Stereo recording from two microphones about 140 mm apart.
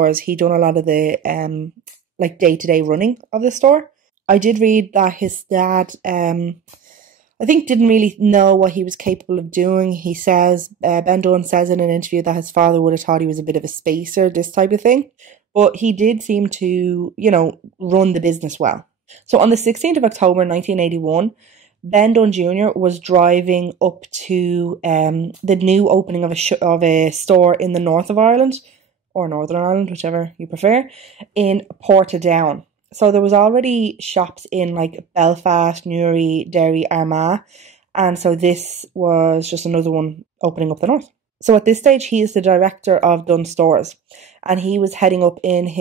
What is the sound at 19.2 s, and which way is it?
Speech, 50° right (ahead or behind).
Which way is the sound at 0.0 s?
90° right.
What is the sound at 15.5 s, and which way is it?
Speech, 60° right (ahead or behind).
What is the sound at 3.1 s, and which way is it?
Speech, 65° right (ahead or behind).